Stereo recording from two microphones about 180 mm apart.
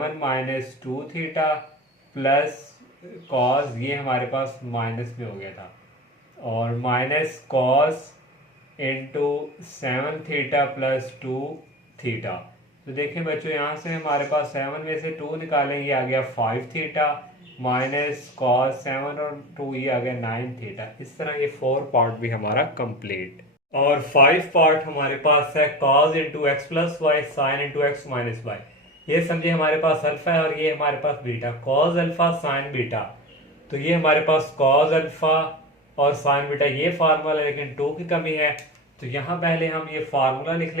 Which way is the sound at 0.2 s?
20° left (ahead or behind).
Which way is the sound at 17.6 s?
20° left (ahead or behind).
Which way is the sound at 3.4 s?
20° left (ahead or behind).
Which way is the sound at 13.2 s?
25° left (ahead or behind).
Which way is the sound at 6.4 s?
25° left (ahead or behind).